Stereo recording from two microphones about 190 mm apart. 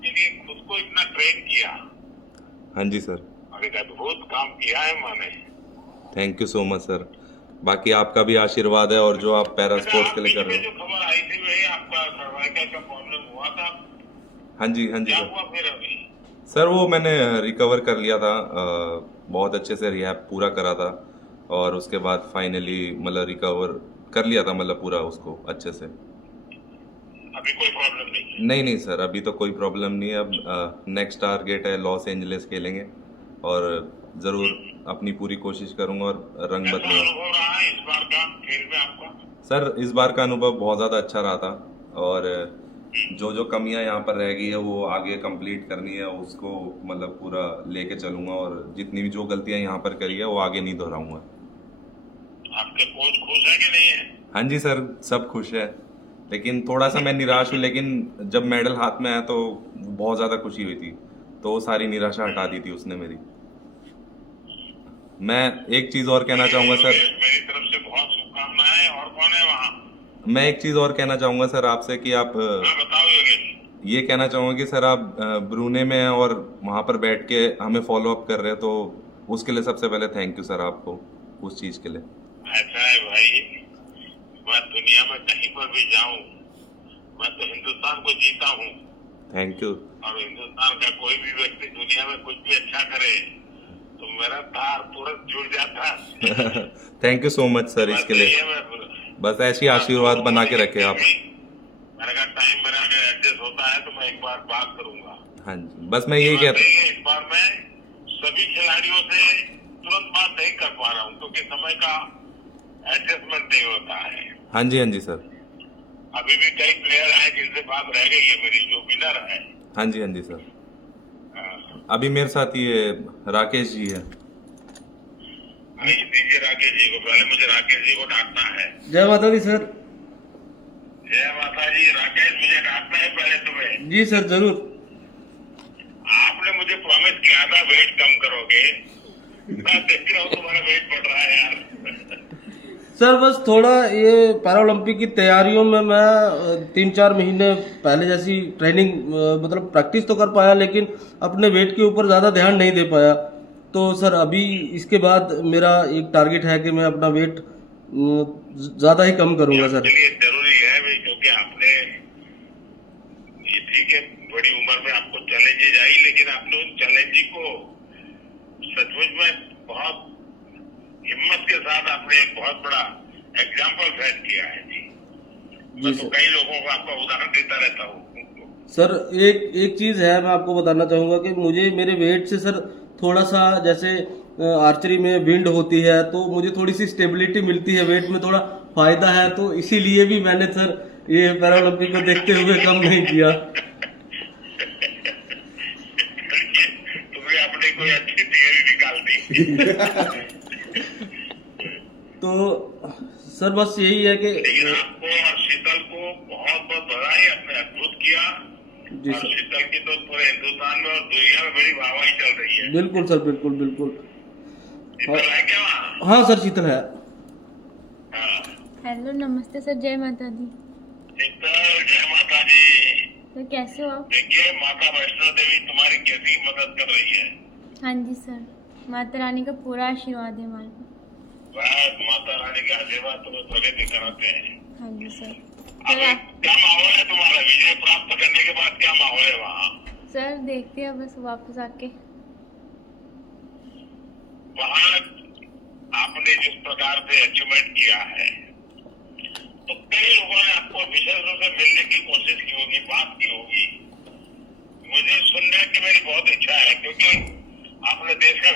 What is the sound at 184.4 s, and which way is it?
A man's voice, 15° left (ahead or behind).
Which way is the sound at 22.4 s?
85° left.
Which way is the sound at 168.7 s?
10° right (ahead or behind).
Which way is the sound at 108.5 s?
10° right (ahead or behind).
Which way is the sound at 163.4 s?
10° right (ahead or behind).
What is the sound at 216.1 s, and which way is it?
A woman's voice, 15° left (ahead or behind).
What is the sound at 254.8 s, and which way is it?
A man's voice, centre (ahead or behind).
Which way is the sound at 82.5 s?
5° right (ahead or behind).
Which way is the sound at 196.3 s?
Centre (ahead or behind).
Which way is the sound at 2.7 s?
35° left (ahead or behind).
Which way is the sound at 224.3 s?
5° right (ahead or behind).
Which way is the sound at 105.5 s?
5° left (ahead or behind).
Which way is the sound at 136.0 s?
10° right (ahead or behind).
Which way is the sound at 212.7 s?
15° left (ahead or behind).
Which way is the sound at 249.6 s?
5° right (ahead or behind).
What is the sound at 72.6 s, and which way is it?
Radio, 5° right (ahead or behind).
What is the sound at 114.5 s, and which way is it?
A man's voice, 20° left (ahead or behind).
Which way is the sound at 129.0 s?
15° left (ahead or behind).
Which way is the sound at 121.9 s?
15° left (ahead or behind).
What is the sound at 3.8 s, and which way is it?
A man's voice, 10° left (ahead or behind).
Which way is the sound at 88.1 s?
5° right (ahead or behind).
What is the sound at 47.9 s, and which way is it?
Speech, centre (ahead or behind).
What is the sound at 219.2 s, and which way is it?
A woman's voice, 10° left (ahead or behind).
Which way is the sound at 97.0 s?
5° left (ahead or behind).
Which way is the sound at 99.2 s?
5° left (ahead or behind).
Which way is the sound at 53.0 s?
10° right (ahead or behind).